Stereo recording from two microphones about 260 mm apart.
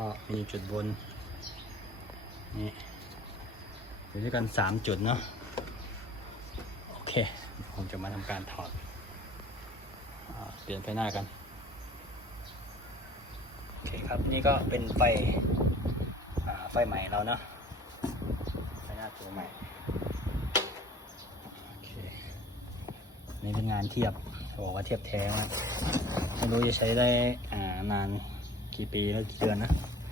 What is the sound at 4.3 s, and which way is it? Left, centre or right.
Speech, left.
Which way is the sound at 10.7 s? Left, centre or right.
Centre.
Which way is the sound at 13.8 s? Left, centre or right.
Centre.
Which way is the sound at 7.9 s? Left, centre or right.
Centre.